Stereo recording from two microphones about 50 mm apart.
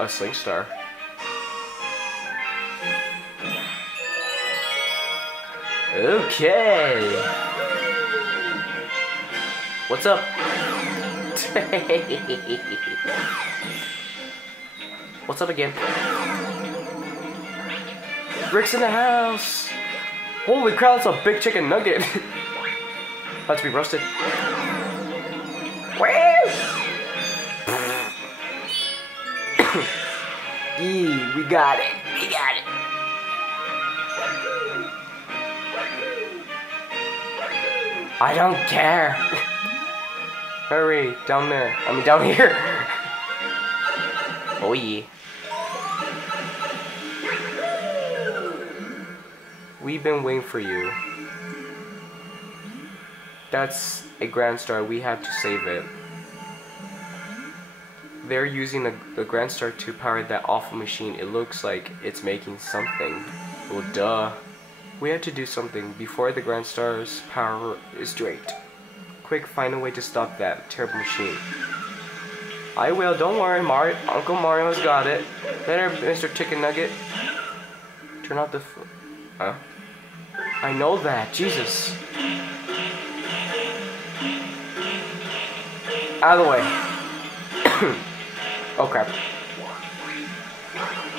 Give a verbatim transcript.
a SingStar. Okay. What's up? What's up again? Rick's in the house. Holy crap, that's a big chicken nugget. About to be roasted. Yeah, we got it. We got it. I don't care. Hurry, down there. I mean, down here. Oh yeah. We've been waiting for you. That's a Grand Star. We have to save it. They're using the, the Grand Star to power that awful machine. It looks like it's making something. Well, duh. We have to do something before the Grand Star's power is drained. Quick, find a way to stop that terrible machine. I will. Don't worry, Mario. Uncle Mario's got it. There, Mister Chicken Nugget. Turn off the. F huh? I know that. Jesus. Out of the way. Oh crap.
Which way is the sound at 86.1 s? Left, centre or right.
Left.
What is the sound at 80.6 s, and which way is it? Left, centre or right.
Speech, left.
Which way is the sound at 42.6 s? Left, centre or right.
Left.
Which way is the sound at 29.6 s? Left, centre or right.
Left.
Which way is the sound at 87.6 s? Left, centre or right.
Left.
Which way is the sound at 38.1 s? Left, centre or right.
Left.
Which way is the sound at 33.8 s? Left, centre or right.
Centre.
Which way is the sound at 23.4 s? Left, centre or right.
Left.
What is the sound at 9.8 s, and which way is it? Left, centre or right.
Speech, left.